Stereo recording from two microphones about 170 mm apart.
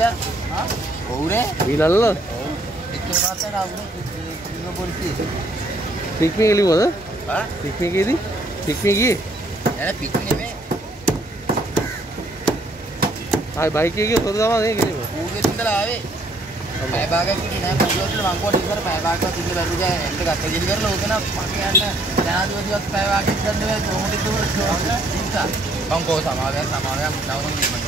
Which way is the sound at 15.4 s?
10° left (ahead or behind).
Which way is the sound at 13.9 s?
20° left (ahead or behind).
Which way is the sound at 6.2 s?
20° left (ahead or behind).